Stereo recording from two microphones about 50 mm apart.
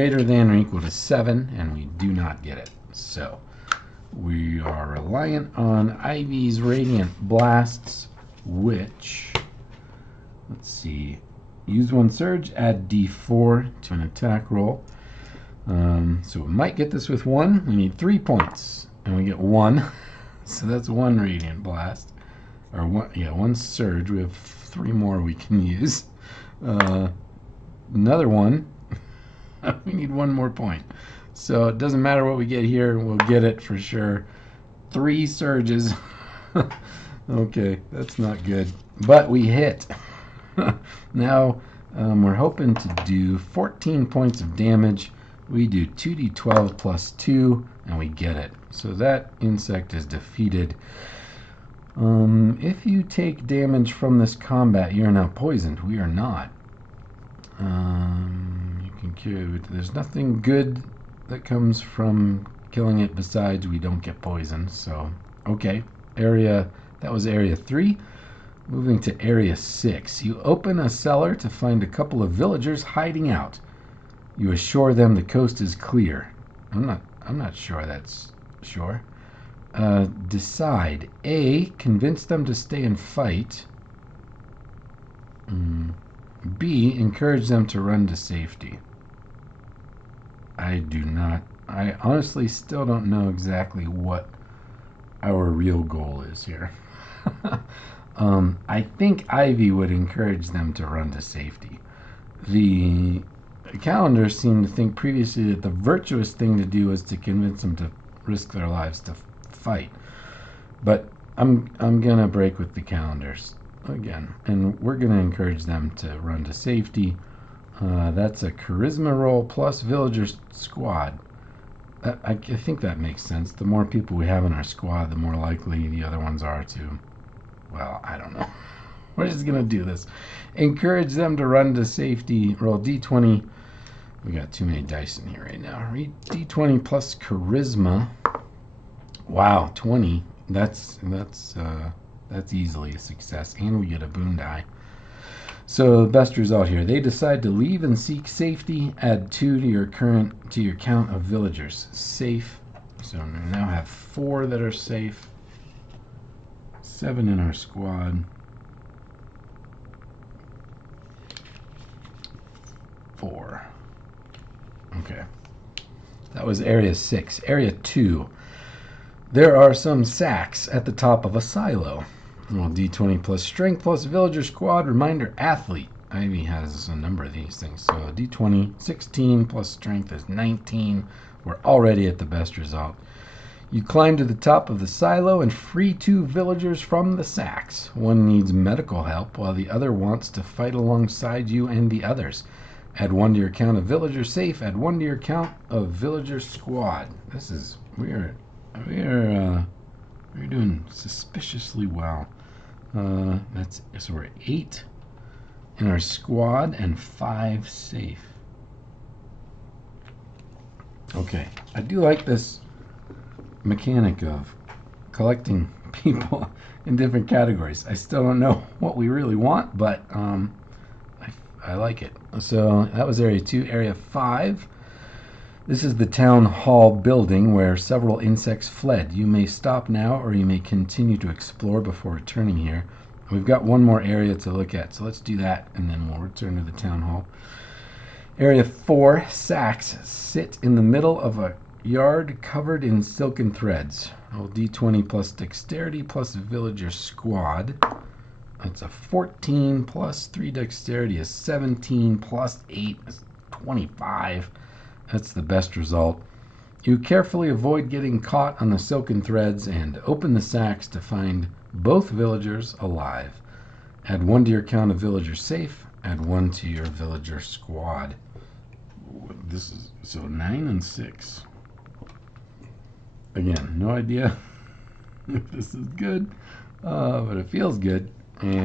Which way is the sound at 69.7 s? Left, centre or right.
Right.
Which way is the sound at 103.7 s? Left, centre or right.
Centre.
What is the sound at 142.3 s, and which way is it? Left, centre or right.
Speech, right.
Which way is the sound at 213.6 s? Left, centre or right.
Right.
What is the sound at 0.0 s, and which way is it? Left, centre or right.
Speech, centre.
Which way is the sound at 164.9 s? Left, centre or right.
Right.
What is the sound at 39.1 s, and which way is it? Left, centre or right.
Speech, right.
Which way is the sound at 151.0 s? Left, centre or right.
Right.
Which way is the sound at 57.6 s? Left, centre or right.
Right.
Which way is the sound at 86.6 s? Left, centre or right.
Centre.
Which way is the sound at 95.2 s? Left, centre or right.
Right.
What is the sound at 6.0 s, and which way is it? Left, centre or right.
Speech, centre.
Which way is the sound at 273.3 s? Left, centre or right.
Right.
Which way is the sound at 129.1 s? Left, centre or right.
Right.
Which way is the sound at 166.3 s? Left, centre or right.
Right.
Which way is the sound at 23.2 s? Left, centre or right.
Centre.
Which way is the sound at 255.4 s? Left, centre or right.
Right.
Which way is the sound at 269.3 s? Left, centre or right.
Right.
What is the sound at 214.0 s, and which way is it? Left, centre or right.
Speech, right.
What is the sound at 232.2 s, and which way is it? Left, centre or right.
Speech, right.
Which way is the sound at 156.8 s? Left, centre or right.
Right.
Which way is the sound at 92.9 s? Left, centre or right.
Right.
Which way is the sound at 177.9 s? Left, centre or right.
Right.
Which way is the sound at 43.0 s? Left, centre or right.
Centre.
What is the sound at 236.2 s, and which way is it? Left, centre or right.
Speech, right.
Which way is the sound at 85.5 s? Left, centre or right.
Right.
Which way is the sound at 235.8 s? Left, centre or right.
Right.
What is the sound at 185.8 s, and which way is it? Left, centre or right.
Speech, right.